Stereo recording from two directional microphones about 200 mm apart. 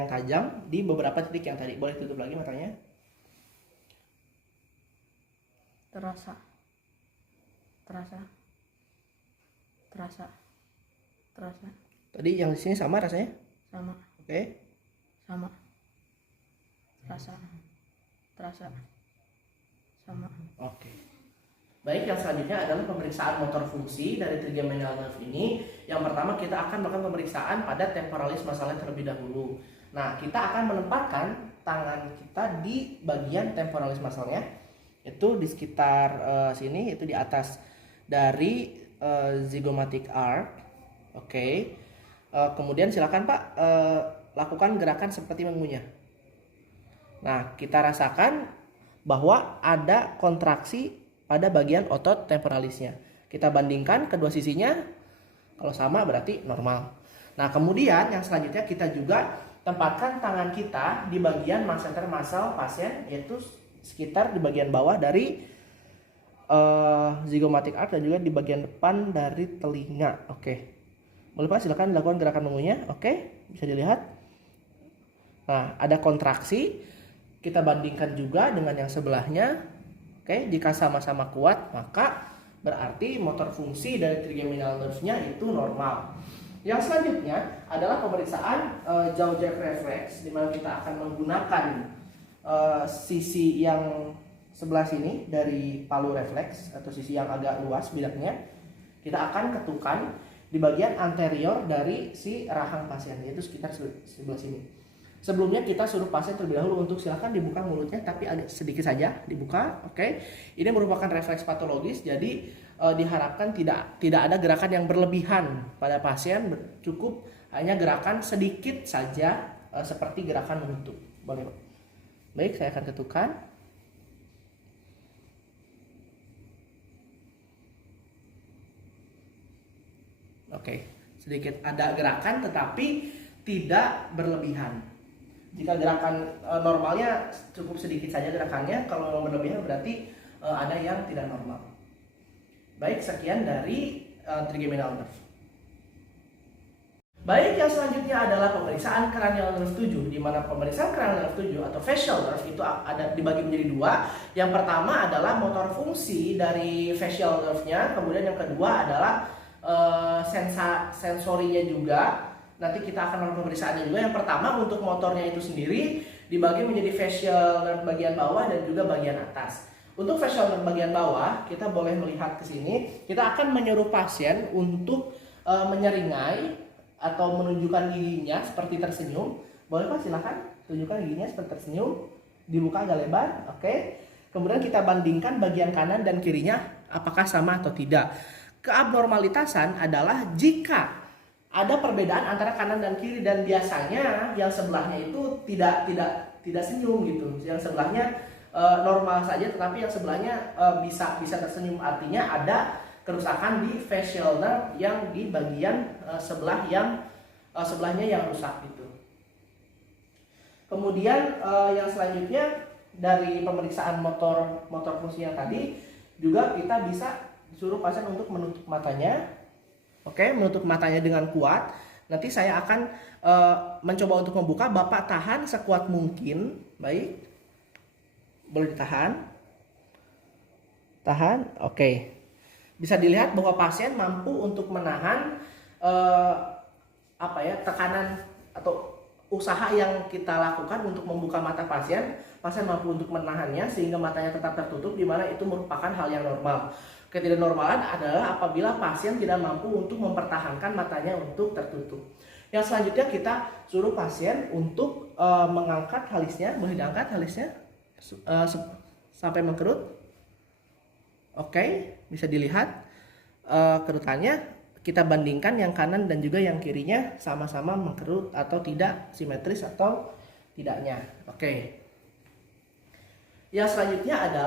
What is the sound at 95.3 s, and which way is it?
A woman's voice, 15° right (ahead or behind).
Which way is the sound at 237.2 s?
10° right (ahead or behind).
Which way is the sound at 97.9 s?
20° right (ahead or behind).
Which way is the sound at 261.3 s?
55° right (ahead or behind).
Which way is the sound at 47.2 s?
45° right (ahead or behind).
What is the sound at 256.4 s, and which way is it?
A woman's voice, 50° right (ahead or behind).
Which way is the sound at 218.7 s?
30° right (ahead or behind).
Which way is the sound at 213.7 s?
10° right (ahead or behind).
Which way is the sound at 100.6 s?
25° right (ahead or behind).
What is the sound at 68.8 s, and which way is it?
A man's voice, 40° right (ahead or behind).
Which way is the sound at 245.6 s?
5° right (ahead or behind).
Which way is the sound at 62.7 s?
10° right (ahead or behind).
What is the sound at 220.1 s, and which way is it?
Speech, 55° right (ahead or behind).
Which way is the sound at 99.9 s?
15° right (ahead or behind).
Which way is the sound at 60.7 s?
10° right (ahead or behind).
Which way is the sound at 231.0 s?
40° right (ahead or behind).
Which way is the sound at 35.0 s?
35° right (ahead or behind).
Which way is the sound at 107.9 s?
55° right (ahead or behind).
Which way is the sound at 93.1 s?
25° right (ahead or behind).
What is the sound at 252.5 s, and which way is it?
A woman's voice, centre (ahead or behind).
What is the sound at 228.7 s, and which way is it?
Speech, 45° right (ahead or behind).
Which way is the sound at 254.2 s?
20° right (ahead or behind).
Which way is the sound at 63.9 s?
25° right (ahead or behind).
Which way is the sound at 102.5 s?
15° right (ahead or behind).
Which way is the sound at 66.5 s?
40° right (ahead or behind).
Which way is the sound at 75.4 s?
40° right (ahead or behind).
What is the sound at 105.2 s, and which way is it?
Speech, 25° right (ahead or behind).